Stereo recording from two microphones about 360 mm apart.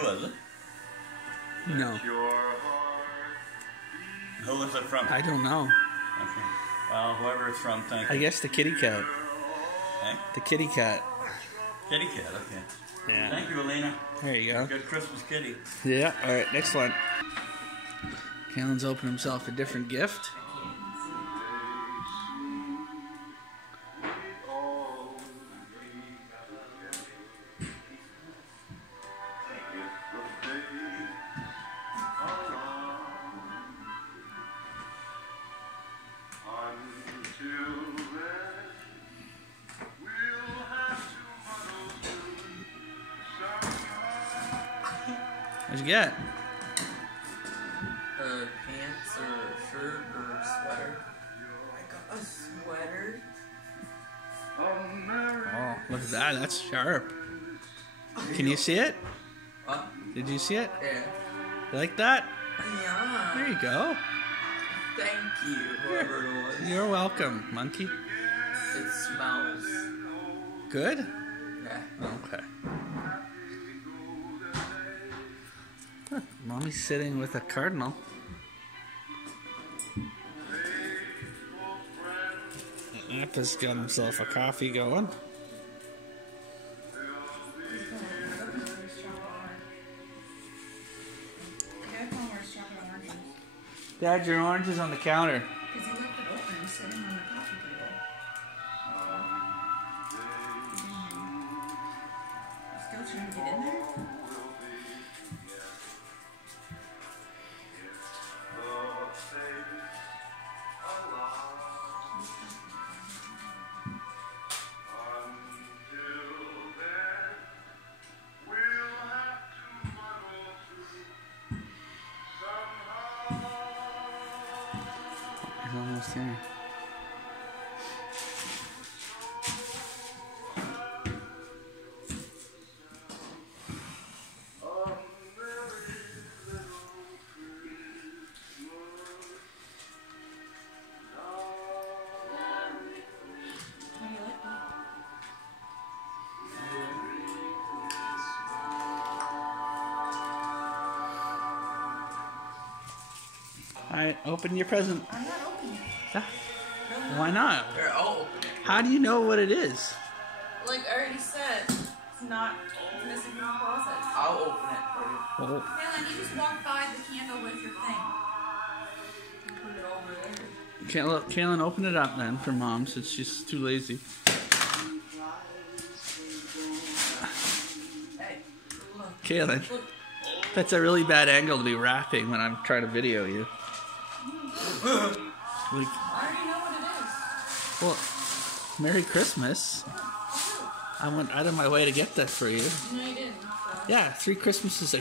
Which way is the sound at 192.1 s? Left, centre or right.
Left.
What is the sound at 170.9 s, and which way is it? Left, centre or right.
Speech, centre.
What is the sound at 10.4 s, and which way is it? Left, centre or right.
Speech, centre.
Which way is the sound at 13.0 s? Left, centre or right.
Centre.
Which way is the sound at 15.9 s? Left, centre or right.
Centre.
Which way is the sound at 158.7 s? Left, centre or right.
Centre.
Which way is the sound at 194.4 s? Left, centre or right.
Centre.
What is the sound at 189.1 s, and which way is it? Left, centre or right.
Speech, left.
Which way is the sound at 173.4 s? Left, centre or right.
Centre.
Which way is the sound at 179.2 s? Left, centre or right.
Centre.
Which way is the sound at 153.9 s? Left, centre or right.
Centre.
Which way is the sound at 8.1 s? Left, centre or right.
Centre.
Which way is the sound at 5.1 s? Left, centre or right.
Left.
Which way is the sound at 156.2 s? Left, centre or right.
Centre.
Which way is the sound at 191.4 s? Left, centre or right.
Left.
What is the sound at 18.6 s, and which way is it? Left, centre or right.
Speech, centre.